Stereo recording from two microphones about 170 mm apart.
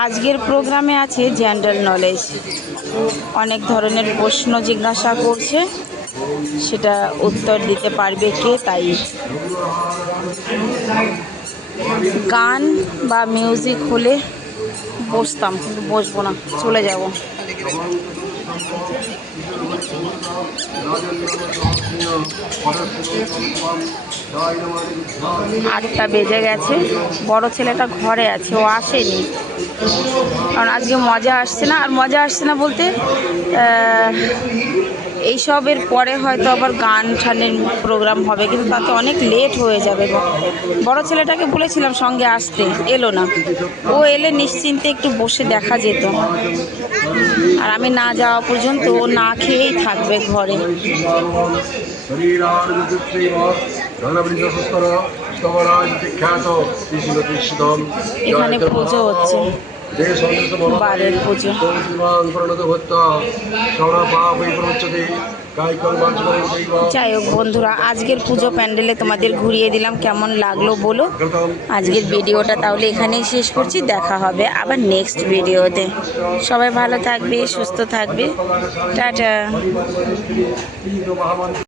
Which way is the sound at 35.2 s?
15° left (ahead or behind).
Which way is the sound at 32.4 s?
20° left (ahead or behind).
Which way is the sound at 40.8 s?
35° left (ahead or behind).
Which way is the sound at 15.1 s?
5° left (ahead or behind).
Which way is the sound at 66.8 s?
35° left (ahead or behind).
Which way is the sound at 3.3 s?
30° left (ahead or behind).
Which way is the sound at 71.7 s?
25° left (ahead or behind).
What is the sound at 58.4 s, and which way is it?
A man's voice, 40° left (ahead or behind).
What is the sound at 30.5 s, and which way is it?
Speech, 15° left (ahead or behind).